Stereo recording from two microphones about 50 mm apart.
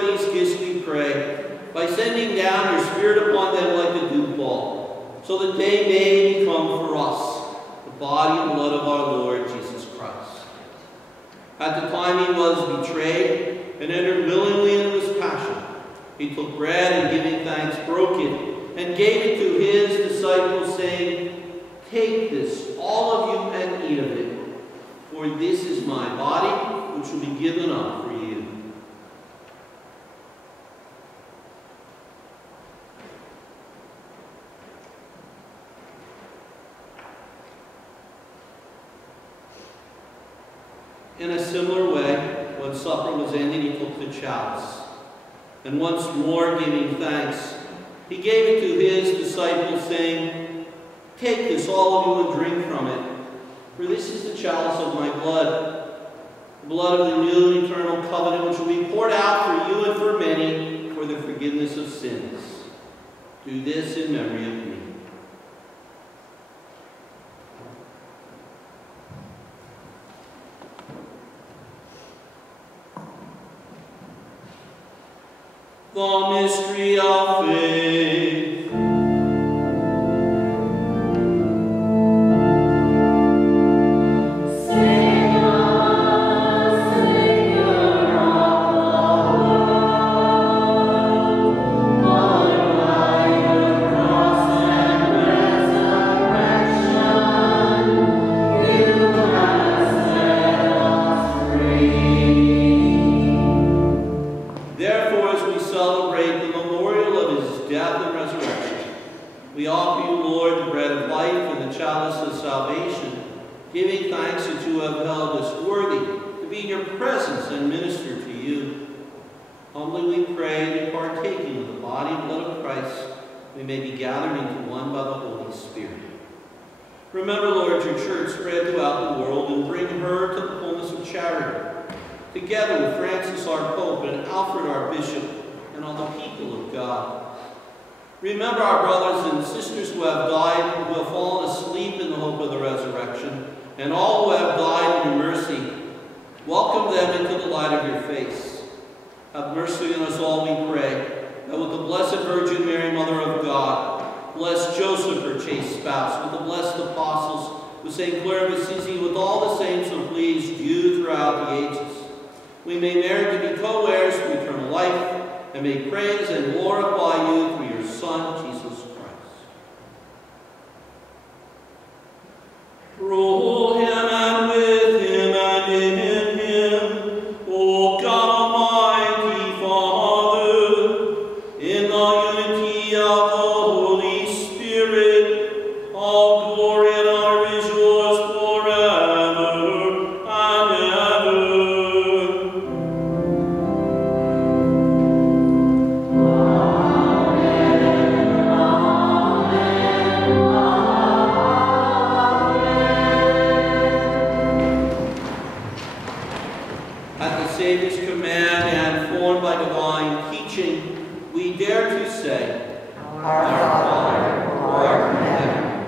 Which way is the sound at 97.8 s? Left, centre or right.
Centre.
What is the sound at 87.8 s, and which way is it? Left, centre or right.
Music, centre.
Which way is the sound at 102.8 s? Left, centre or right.
Right.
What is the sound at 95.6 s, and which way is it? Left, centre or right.
Music, centre.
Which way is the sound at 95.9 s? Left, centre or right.
Left.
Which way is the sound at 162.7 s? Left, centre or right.
Centre.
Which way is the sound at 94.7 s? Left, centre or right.
Left.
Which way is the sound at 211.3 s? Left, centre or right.
Centre.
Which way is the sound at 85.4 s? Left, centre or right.
Left.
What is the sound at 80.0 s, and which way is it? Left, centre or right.
Organ, centre.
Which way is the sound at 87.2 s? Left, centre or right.
Left.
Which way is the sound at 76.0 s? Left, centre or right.
Centre.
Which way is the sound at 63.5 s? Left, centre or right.
Centre.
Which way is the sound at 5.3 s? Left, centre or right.
Centre.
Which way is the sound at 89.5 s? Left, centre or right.
Left.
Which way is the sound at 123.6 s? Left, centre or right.
Centre.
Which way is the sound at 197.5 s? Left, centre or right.
Left.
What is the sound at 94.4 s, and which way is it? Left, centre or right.
Music, centre.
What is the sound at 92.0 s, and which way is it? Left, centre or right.
Music, left.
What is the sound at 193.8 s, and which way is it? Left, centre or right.
Organ, centre.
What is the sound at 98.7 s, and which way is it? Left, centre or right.
Music, left.